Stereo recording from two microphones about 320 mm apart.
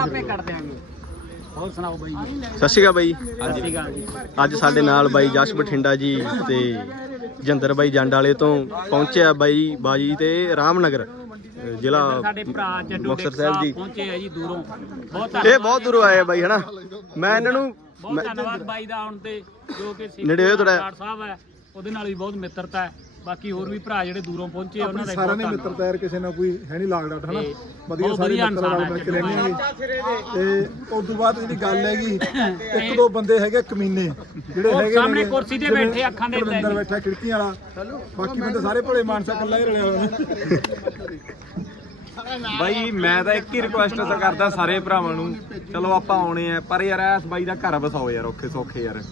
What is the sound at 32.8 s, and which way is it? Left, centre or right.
Speech, centre.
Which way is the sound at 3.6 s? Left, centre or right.
Centre.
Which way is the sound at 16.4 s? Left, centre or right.
Centre.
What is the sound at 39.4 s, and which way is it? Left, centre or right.
A man's voice, left.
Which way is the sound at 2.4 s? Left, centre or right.
Centre.